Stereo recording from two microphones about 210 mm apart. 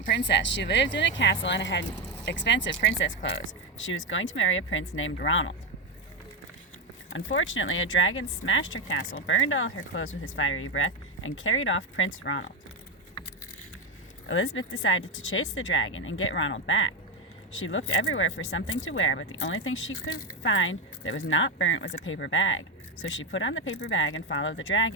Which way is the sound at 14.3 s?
65° left (ahead or behind).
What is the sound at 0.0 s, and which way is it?
Speech, 55° left (ahead or behind).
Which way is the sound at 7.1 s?
65° left (ahead or behind).